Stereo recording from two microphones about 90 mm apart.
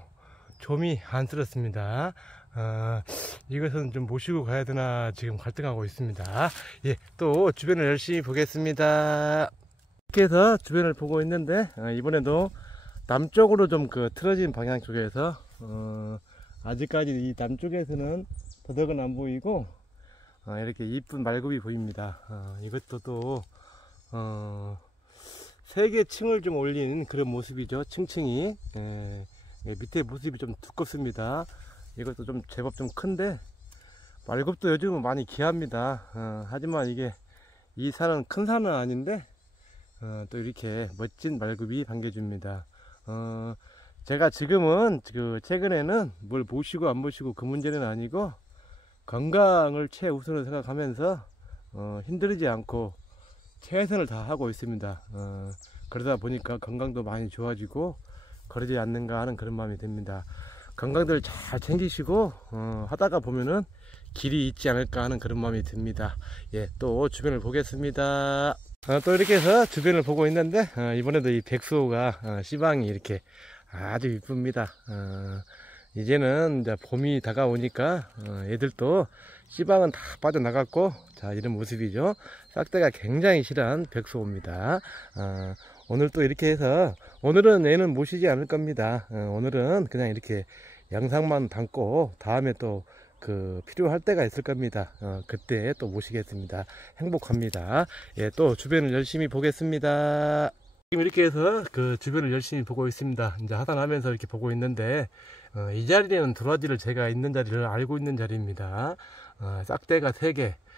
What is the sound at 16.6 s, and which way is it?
Speech, 85° left.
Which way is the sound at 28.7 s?
90° left.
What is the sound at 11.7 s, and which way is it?
Speech, 35° left (ahead or behind).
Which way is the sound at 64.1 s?
15° left (ahead or behind).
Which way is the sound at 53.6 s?
70° left (ahead or behind).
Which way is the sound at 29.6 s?
50° left (ahead or behind).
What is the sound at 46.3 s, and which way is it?
Speech, 75° left (ahead or behind).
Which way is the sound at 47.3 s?
60° left (ahead or behind).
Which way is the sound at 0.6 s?
5° left (ahead or behind).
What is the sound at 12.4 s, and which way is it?
Speech, 50° left (ahead or behind).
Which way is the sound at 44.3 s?
40° left (ahead or behind).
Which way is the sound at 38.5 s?
80° left.